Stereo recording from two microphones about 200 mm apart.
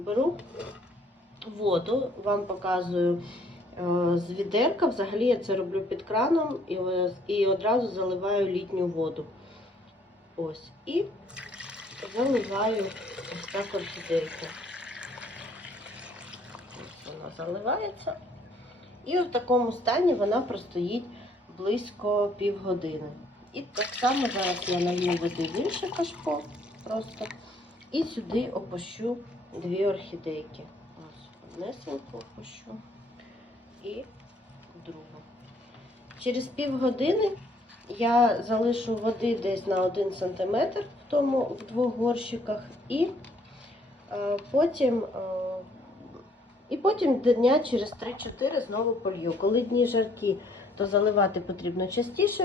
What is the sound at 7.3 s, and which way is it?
Speech, 25° left (ahead or behind).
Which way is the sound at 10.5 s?
25° left (ahead or behind).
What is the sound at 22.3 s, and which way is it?
Speech, 25° left (ahead or behind).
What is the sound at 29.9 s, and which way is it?
Speech, 30° left (ahead or behind).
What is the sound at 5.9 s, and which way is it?
Speech, 25° left (ahead or behind).